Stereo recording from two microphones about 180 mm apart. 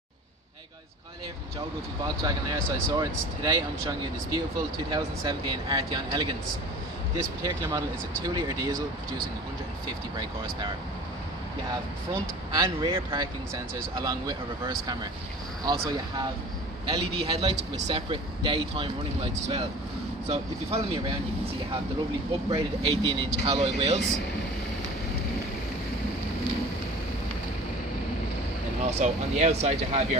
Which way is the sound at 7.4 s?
20° right (ahead or behind).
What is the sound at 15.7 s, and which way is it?
Speech, 20° right (ahead or behind).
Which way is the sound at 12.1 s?
20° right (ahead or behind).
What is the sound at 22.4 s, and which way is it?
Speech, 30° right (ahead or behind).